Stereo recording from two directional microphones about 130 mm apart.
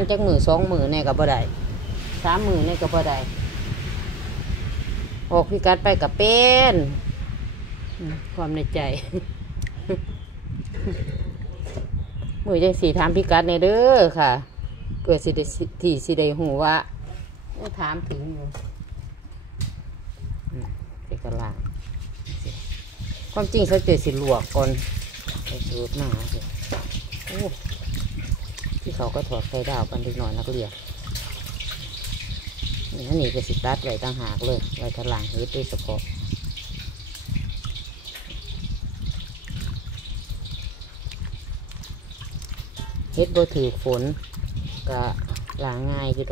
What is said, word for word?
จักมือสองมือเนี่ยก็บ่ได้สามมือเนี่ยก็บ่ได้ออกพิกัดไปกับเป็นความในใจมือจังสีถามพิกัดในเด้อค่ะเกิดสิได้ที่สิได้หูว่าถามถึงอยู่เด็กกระลางความจริงเขาเจอสิลวกก่อนไปสูตรมาสิโอ้ที่เขาก็ถอดไข่ดาวกันเล็กน้อยนักเรียนนี่นี่ก็สิตัดไว้ต่างหากเลยไว้ทลางเฮ็ดด้วยเฉพาะเฮ็ดบ่ถือฝนก็ล้างง่ายคือ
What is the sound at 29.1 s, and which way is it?
Speech, 25° right (ahead or behind).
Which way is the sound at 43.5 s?
20° right (ahead or behind).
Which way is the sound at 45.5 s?
25° right (ahead or behind).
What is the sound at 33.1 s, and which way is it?
Speech, 20° right (ahead or behind).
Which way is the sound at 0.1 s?
30° right (ahead or behind).